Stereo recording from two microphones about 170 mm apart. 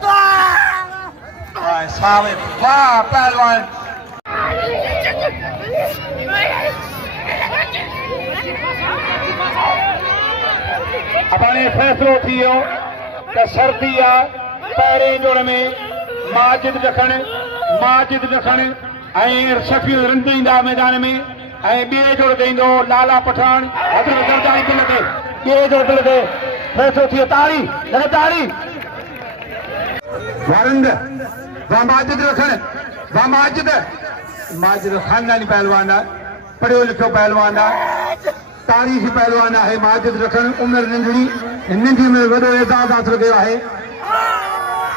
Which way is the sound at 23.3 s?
25° right (ahead or behind).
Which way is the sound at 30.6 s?
90° right.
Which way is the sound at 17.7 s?
30° right (ahead or behind).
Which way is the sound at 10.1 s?
40° right (ahead or behind).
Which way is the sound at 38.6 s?
90° right.